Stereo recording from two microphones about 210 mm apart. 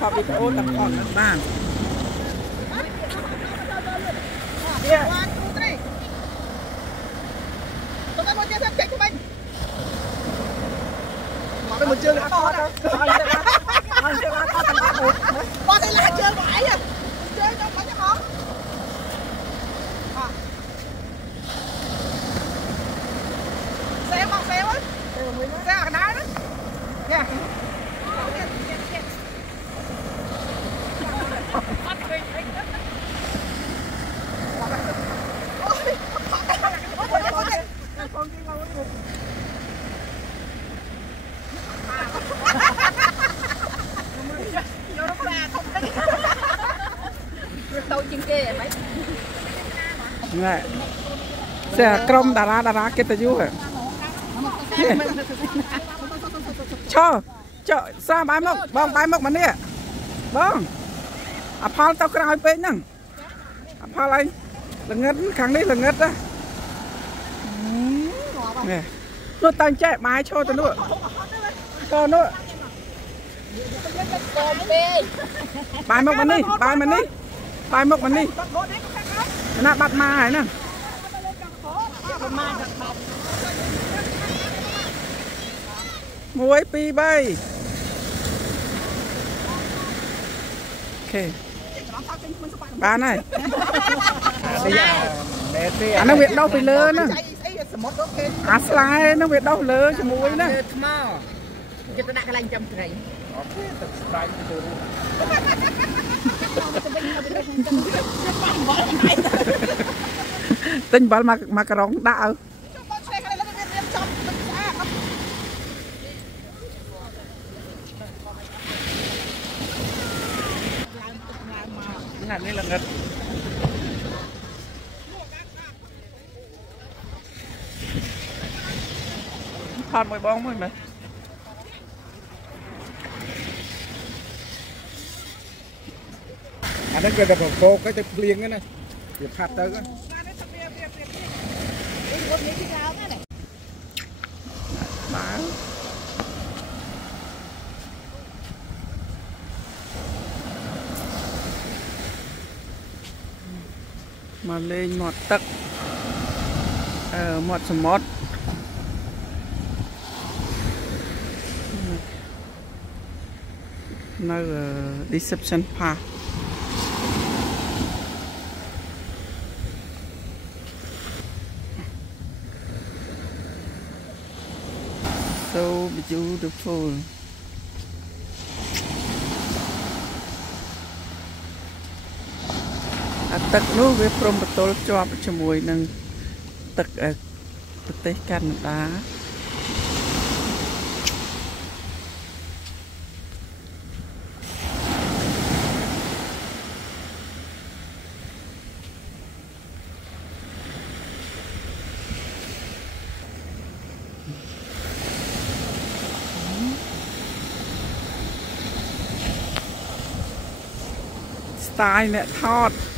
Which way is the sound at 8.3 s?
25° right (ahead or behind).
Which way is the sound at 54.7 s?
10° right (ahead or behind).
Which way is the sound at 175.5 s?
Centre (ahead or behind).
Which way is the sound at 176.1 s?
10° right (ahead or behind).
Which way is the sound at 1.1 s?
55° left (ahead or behind).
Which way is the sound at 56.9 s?
Centre (ahead or behind).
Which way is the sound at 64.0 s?
5° right (ahead or behind).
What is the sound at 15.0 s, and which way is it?
Hubbub, 25° right (ahead or behind).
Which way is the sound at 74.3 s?
15° right (ahead or behind).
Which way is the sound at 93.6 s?
10° left (ahead or behind).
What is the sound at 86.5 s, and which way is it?
Speech, 5° right (ahead or behind).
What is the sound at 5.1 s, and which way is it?
Vehicle, 65° right (ahead or behind).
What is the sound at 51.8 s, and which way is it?
Speech, centre (ahead or behind).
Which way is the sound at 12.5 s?
10° right (ahead or behind).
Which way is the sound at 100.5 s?
65° right (ahead or behind).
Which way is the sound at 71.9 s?
10° right (ahead or behind).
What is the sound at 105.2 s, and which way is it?
Speech, 50° left (ahead or behind).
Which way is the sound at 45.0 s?
10° right (ahead or behind).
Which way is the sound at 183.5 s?
10° right (ahead or behind).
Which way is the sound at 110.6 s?
Centre (ahead or behind).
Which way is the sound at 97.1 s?
10° left (ahead or behind).